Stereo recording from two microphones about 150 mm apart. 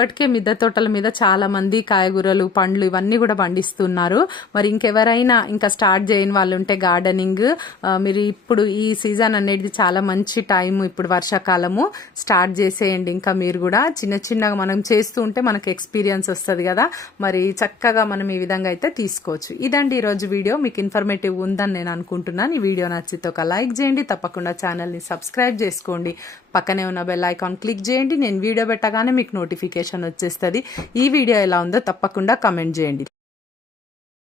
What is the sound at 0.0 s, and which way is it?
A woman's voice, 30° left (ahead or behind).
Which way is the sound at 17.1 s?
20° left (ahead or behind).